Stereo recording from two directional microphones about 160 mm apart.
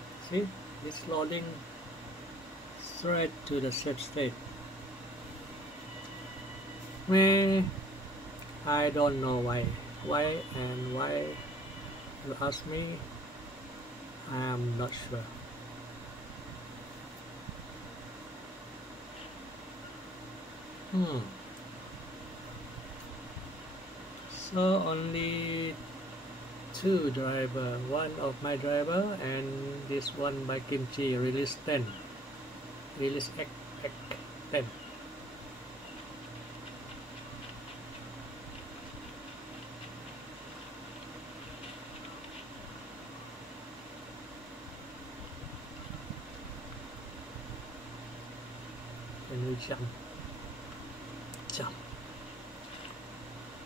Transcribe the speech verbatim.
See, it's loading straight to the save state. Me, I don't know why. Why and why you ask me, I am not sure. Hmm. So only two driver, one of my driver and this one by Kimchi release ten, release X, X ten. Can we jump? Jump.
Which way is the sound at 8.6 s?
25° left (ahead or behind).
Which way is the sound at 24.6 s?
35° left (ahead or behind).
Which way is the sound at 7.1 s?
25° left (ahead or behind).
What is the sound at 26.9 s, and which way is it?
Speech, 25° left (ahead or behind).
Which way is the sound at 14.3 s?
25° left (ahead or behind).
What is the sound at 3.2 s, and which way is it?
Speech, 40° left (ahead or behind).